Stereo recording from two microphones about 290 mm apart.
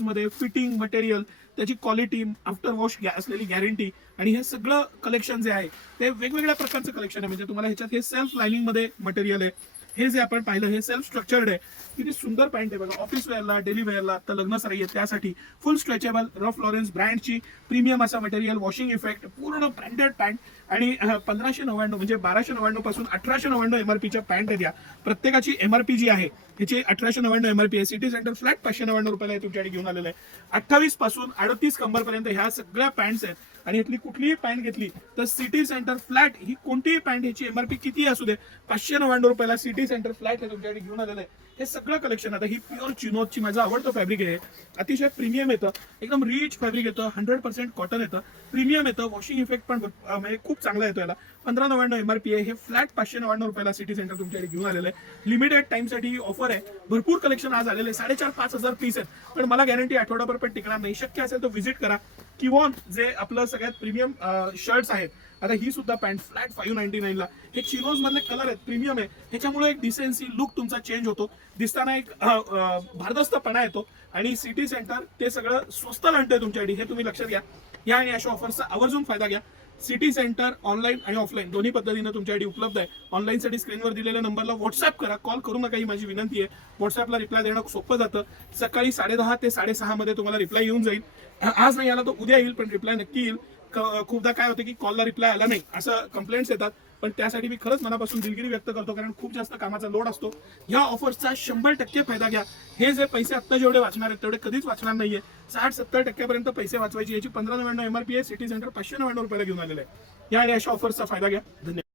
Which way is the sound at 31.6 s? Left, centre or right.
Right.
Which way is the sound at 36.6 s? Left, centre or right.
Right.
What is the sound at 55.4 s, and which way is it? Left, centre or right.
Speech, right.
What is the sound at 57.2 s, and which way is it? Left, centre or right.
Speech, right.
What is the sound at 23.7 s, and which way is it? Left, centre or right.
Speech, right.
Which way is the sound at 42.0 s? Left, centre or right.
Right.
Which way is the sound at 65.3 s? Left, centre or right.
Centre.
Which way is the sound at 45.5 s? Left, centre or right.
Right.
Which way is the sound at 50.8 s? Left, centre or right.
Right.